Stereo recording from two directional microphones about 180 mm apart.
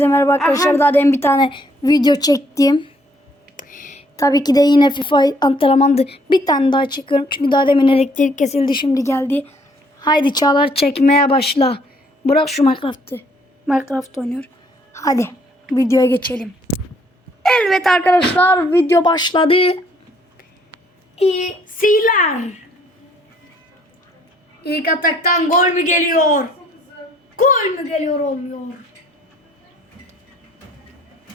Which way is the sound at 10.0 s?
25° left (ahead or behind).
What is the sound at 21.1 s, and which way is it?
Speech, 40° left (ahead or behind).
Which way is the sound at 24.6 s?
60° left (ahead or behind).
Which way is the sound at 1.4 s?
25° left (ahead or behind).